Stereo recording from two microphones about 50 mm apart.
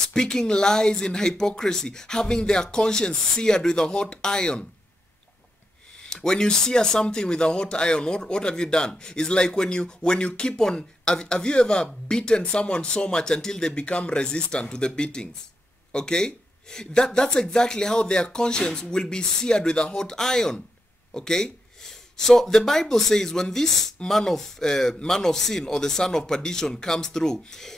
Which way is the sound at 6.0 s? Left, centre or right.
Centre.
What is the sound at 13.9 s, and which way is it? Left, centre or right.
Speech, left.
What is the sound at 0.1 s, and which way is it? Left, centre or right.
Speech, centre.